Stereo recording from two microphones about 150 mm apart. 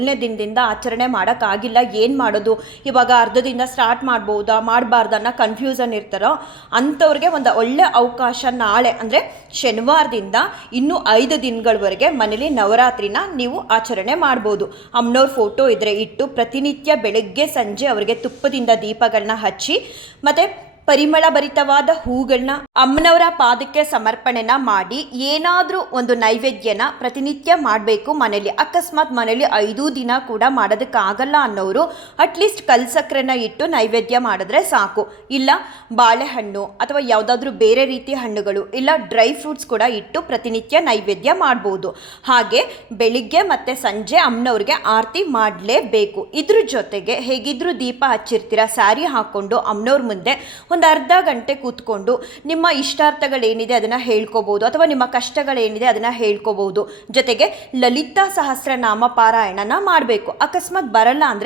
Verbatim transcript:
ಮೊದಲನೇ ದಿನದಿಂದ ಆಚರಣೆ ಮಾಡೋಕ್ಕಾಗಿಲ್ಲ, ಏನು ಮಾಡೋದು, ಇವಾಗ ಅರ್ಧದಿಂದ ಸ್ಟಾರ್ಟ್ ಮಾಡ್ಬೋದಾ ಮಾಡಬಾರ್ದು ಅನ್ನೋ ಕನ್ಫ್ಯೂಸನ್ ಇರ್ತಾರೋ ಅಂಥವ್ರಿಗೆ ಒಂದು ಒಳ್ಳೆ ಅವಕಾಶ ನಾಳೆ ಅಂದರೆ ಶನಿವಾರದಿಂದ ಇನ್ನೂ ಐದು ದಿನಗಳವರೆಗೆ ಮನೇಲಿ ನವರಾತ್ರಿನ ನೀವು ಆಚರಣೆ ಮಾಡ್ಬೋದು. ಅಮ್ಮನವ್ರ ಫೋಟೋ ಇದ್ದರೆ ಇಟ್ಟು ಪ್ರತಿನಿತ್ಯ ಬೆಳಗ್ಗೆ ಸಂಜೆ ಅವರಿಗೆ ತುಪ್ಪದಿಂದ ದೀಪಗಳನ್ನ ಹಚ್ಚಿ ಮತ್ತು ಪರಿಮಳ ಭರಿತವಾದ ಹೂಗಳನ್ನ ಅಮ್ಮನವರ ಪಾದಕ್ಕೆ ಸಮರ್ಪಣೆನ ಮಾಡಿ ಏನಾದರೂ ಒಂದು ನೈವೇದ್ಯನ ಪ್ರತಿನಿತ್ಯ ಮಾಡಬೇಕು ಮನೇಲಿ. ಅಕಸ್ಮಾತ್ ಮನೇಲಿ ಐದು ದಿನ ಕೂಡ ಮಾಡೋದಕ್ಕಾಗಲ್ಲ ಅನ್ನೋರು ಅಟ್ಲೀಸ್ಟ್ ಕಲ್ಸಕ್ರೆನ ಇಟ್ಟು ನೈವೇದ್ಯ ಮಾಡಿದ್ರೆ ಸಾಕು. ಇಲ್ಲ ಬಾಳೆಹಣ್ಣು ಅಥವಾ ಯಾವುದಾದ್ರೂ ಬೇರೆ ರೀತಿಯ ಹಣ್ಣುಗಳು ಇಲ್ಲ ಡ್ರೈ ಫ್ರೂಟ್ಸ್ ಕೂಡ ಇಟ್ಟು ಪ್ರತಿನಿತ್ಯ ನೈವೇದ್ಯ ಮಾಡ್ಬೋದು. ಹಾಗೆ ಬೆಳಿಗ್ಗೆ ಮತ್ತು ಸಂಜೆ ಅಮ್ಮನವ್ರಿಗೆ ಆರತಿ ಮಾಡಲೇಬೇಕು. ಇದ್ರ ಜೊತೆಗೆ ಹೇಗಿದ್ರೂ ದೀಪ ಹಚ್ಚಿರ್ತೀರ, ಸ್ಯಾರಿ ಹಾಕ್ಕೊಂಡು ಅಮ್ಮನವ್ರ ಮುಂದೆ ಒಂದು ಅರ್ಧ ಗಂಟೆ ಕೂತ್ಕೊಂಡು ನಿಮ್ಮ ಇಷ್ಟಾರ್ಥಗಳೇನಿದೆ ಅದನ್ನು ಹೇಳ್ಕೋಬೋದು ಅಥವಾ ನಿಮ್ಮ ಕಷ್ಟಗಳೇನಿದೆ ಅದನ್ನು ಹೇಳ್ಕೋಬೋದು. ಜೊತೆಗೆ ಲಲಿತಾ ಸಹಸ್ರನಾಮ ಪಾರಾಯಣನ ಮಾಡಬೇಕು. ಅಕಸ್ಮಾತ್ ಬರಲ್ಲ ಅಂದರೆ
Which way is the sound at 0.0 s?
30° right (ahead or behind).